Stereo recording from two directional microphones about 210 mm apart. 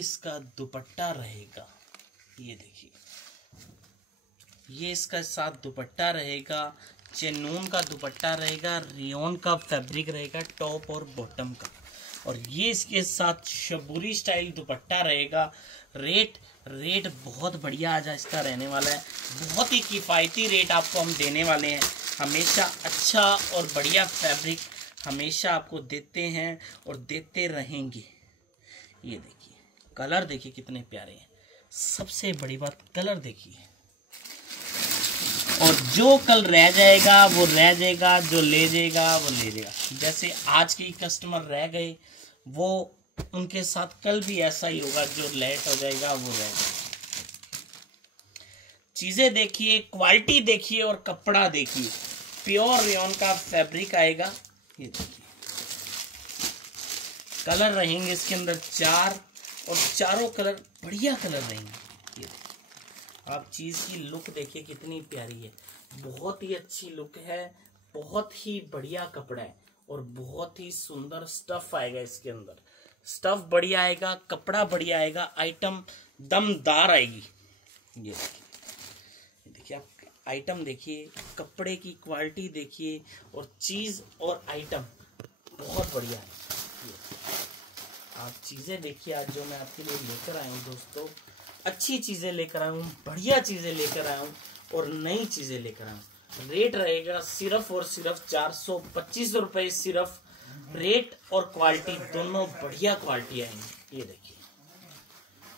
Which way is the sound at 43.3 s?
35° left (ahead or behind).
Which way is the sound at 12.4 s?
35° left (ahead or behind).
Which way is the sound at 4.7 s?
30° left (ahead or behind).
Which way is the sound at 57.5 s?
40° left (ahead or behind).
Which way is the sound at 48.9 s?
40° left (ahead or behind).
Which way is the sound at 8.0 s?
20° left (ahead or behind).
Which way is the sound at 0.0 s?
35° left (ahead or behind).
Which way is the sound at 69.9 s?
25° left (ahead or behind).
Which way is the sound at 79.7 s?
40° left (ahead or behind).